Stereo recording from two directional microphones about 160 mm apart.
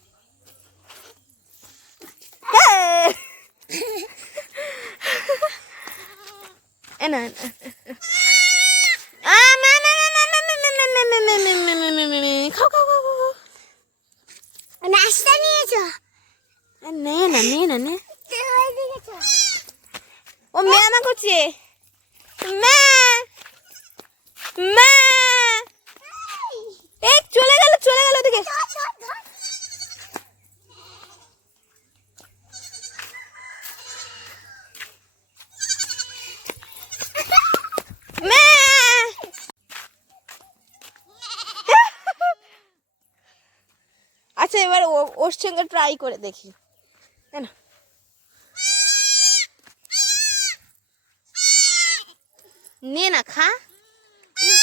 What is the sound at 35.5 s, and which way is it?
Goat, centre (ahead or behind).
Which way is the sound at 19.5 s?
25° right (ahead or behind).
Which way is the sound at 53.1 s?
50° right (ahead or behind).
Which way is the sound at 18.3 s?
55° right (ahead or behind).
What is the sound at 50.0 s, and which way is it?
Goat, 20° left (ahead or behind).